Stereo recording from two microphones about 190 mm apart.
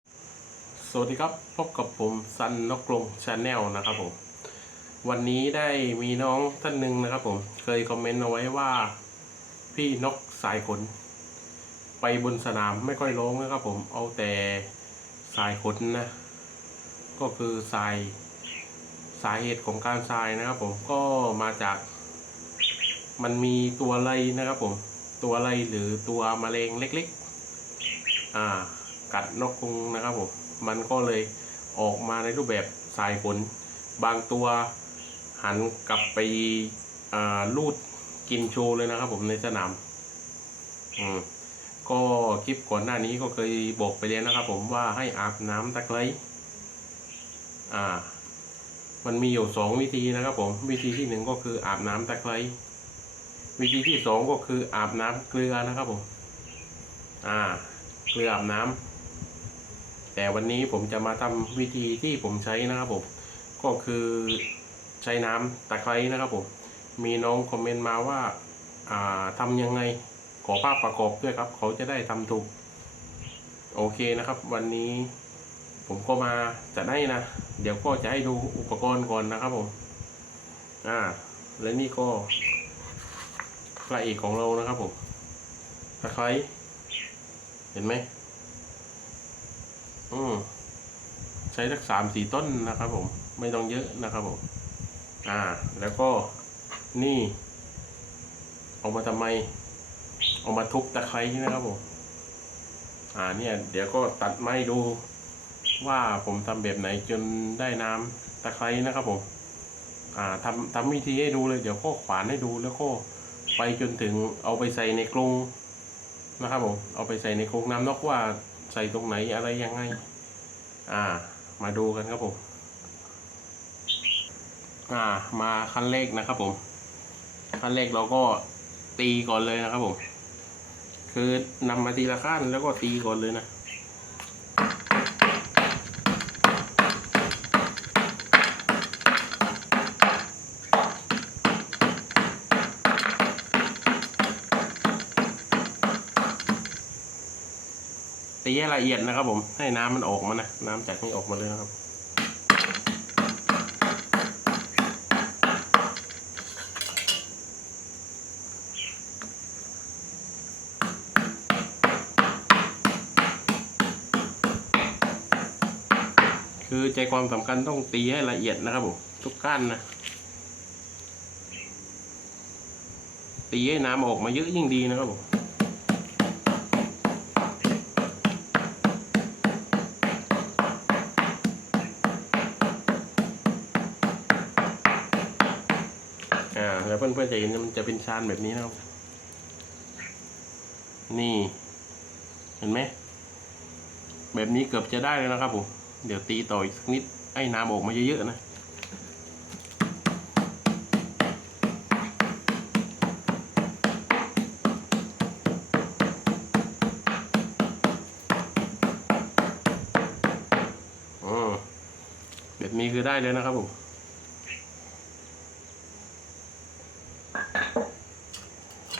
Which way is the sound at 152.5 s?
5° right (ahead or behind).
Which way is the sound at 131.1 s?
10° left (ahead or behind).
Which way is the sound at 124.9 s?
10° left (ahead or behind).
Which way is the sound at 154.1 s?
10° left (ahead or behind).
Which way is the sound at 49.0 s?
5° left (ahead or behind).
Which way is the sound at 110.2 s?
10° left (ahead or behind).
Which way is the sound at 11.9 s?
10° left (ahead or behind).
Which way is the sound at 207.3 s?
Centre (ahead or behind).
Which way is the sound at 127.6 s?
20° left (ahead or behind).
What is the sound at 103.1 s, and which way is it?
Speech, 10° left (ahead or behind).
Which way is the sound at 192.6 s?
10° left (ahead or behind).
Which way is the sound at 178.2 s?
Centre (ahead or behind).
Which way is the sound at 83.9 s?
Centre (ahead or behind).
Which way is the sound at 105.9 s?
10° left (ahead or behind).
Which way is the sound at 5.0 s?
10° left (ahead or behind).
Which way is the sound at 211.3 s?
15° left (ahead or behind).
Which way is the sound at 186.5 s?
10° left (ahead or behind).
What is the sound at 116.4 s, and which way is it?
Speech, 10° left (ahead or behind).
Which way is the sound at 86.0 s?
5° left (ahead or behind).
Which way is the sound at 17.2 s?
10° left (ahead or behind).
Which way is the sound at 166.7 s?
5° left (ahead or behind).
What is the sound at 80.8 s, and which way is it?
Speech, 10° left (ahead or behind).